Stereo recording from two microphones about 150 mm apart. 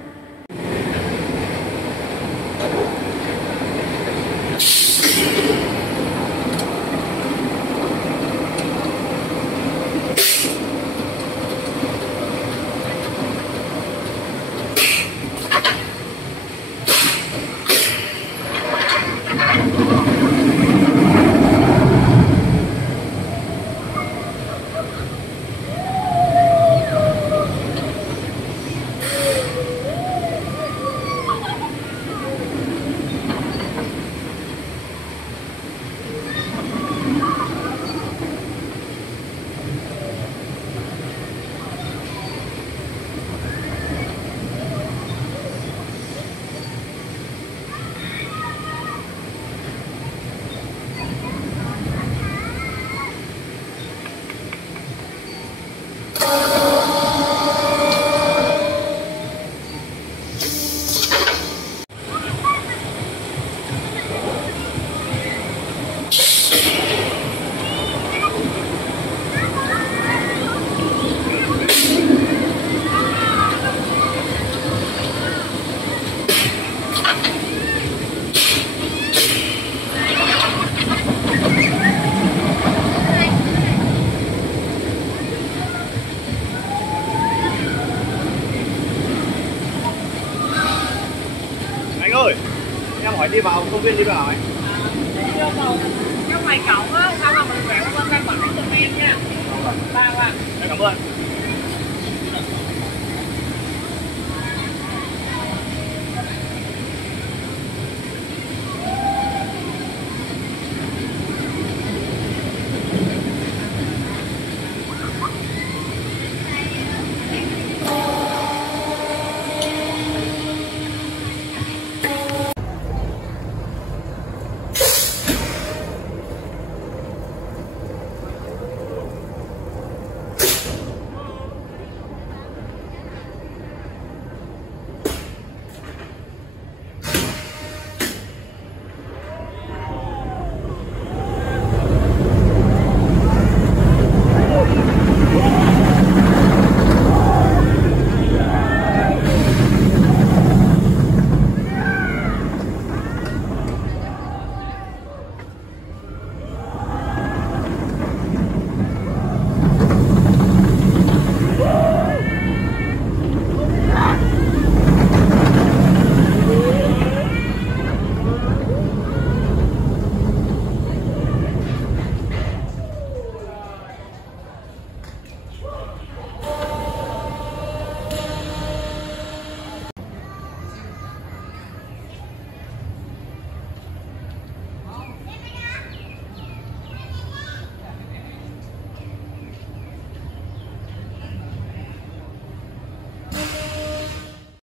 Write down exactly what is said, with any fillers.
Em hỏi đi vào công viên đi vào ấy. Đi vào cái ngoài cổng á, sao mà mình quẹo qua căn bản cho em nha. Ba qua. Em cảm ơn.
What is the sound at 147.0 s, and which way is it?
Vehicle, centre (ahead or behind).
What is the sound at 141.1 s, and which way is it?
Boat, centre (ahead or behind).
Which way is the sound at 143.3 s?
Centre (ahead or behind).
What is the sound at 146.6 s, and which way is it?
Vehicle, 20° left (ahead or behind).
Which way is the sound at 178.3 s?
5° left (ahead or behind).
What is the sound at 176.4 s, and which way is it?
Train, centre (ahead or behind).